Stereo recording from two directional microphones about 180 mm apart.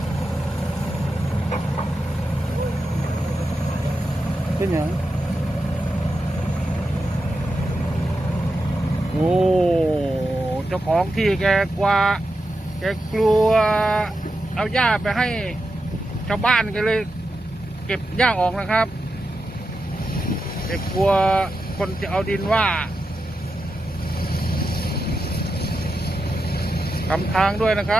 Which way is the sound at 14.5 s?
5° left (ahead or behind).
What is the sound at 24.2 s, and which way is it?
Vehicle, 55° left (ahead or behind).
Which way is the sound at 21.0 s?
5° left (ahead or behind).